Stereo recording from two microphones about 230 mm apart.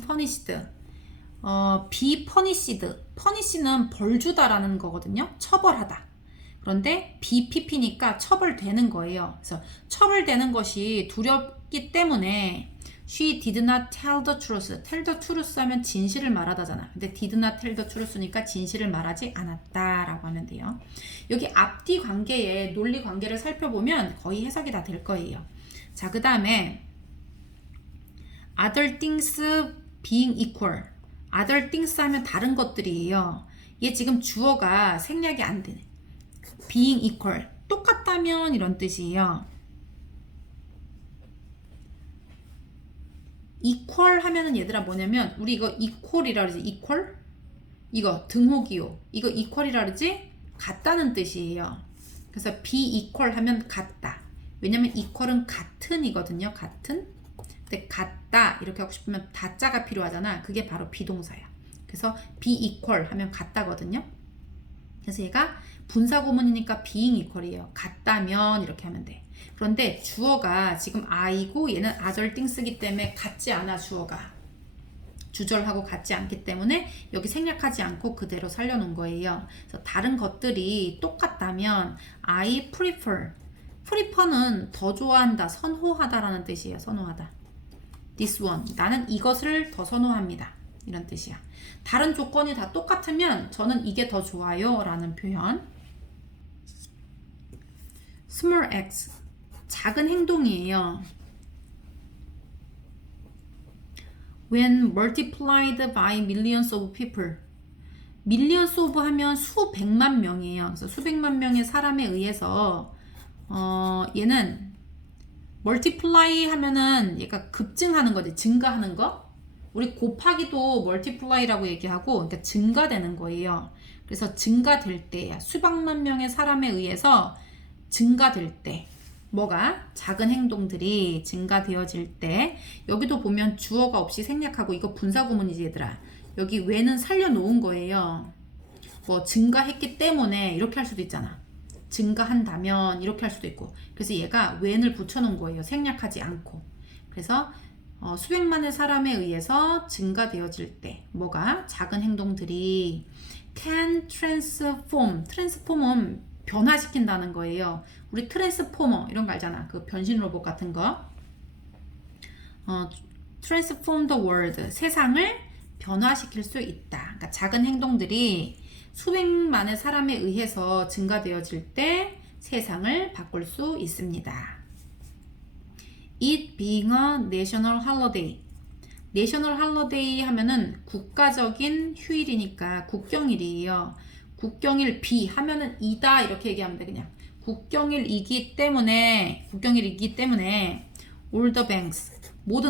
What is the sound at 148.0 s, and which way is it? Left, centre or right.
A woman's voice, left.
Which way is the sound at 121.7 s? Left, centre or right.
Left.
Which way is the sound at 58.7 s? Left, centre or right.
Left.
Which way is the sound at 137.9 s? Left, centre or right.
Left.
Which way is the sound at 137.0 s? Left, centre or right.
Left.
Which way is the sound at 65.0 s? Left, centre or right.
Left.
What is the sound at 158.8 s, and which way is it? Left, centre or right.
Speech, left.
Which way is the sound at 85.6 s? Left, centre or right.
Left.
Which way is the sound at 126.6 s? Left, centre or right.
Left.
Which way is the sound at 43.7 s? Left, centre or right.
Left.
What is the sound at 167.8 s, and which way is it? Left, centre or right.
Speech, left.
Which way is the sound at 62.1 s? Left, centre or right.
Left.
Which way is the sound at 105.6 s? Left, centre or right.
Left.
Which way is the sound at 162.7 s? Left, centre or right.
Left.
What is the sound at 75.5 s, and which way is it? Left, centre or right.
A woman's voice, left.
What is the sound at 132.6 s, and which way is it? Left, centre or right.
Speech, left.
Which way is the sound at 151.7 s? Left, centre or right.
Left.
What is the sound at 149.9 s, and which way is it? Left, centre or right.
Speech, left.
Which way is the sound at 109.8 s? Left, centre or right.
Left.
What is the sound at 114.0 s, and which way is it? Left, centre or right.
A woman's voice, left.